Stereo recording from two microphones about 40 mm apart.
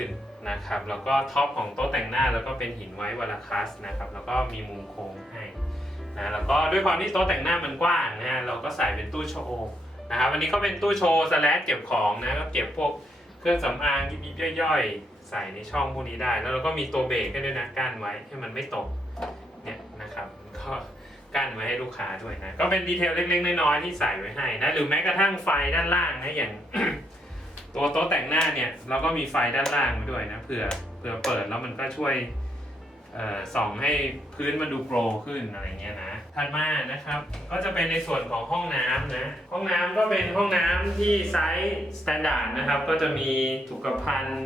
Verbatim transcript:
นะครับแล้วก็ท็อปของโต๊ะแต่งหน้าแล้วก็เป็นหินไว้วาลาคัสนะครับแล้วก็มีมุมโค้งให้นะแล้วก็ด้วยความที่โต๊ะแต่งหน้ามันกว้างนะเราก็ใส่เป็นตู้โชว์นะครับวันนี้ก็เป็นตู้โชว์สแลชเก็บของนะก็เก็บพวกเครื่องสำอางยิบๆย่อยๆใส่ในช่องพวกนี้ได้แล้วเราก็มีตัวเบรกให้ด้วยนะกั้นไว้ให้มันไม่ตกเนี่ยนะครับก็กั้นไว้ให้ลูกค้าด้วยนะก็เป็นดีเทลเล็กๆน้อยๆที่ใส่ไว้ให้นะหรือแม้กระทั่งไฟด้านล่างนะอย่าง ตัวโต๊ะแต่งหน้าเนี่ยเราก็มีไฟด้านล่างมาด้วยนะเผื่อเผื่อเปิดแล้วมันก็ช่วยส่องให้พื้นมันดูโปรขึ้นอะไรเงี้ยนะถัดมานะครับก็จะเป็นในส่วนของห้องน้ำนะห้องน้ำก็เป็นห้องน้ำที่ไซส์สแตนดาร์ดนะครับก็จะมีถูกกับพัน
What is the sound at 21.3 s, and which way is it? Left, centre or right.
Speech, centre.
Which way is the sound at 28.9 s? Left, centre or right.
Left.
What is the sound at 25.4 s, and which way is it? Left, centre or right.
Speech, left.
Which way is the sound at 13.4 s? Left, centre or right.
Centre.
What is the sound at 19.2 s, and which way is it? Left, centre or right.
Music, centre.